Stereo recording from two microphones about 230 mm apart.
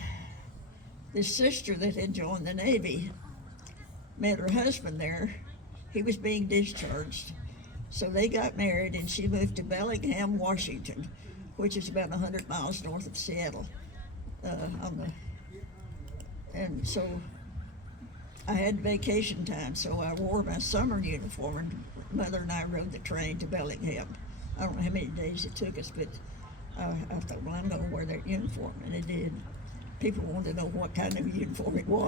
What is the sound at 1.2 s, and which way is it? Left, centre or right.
Speech, left.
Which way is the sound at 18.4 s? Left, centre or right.
Left.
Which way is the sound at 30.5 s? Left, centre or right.
Left.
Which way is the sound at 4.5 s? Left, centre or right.
Left.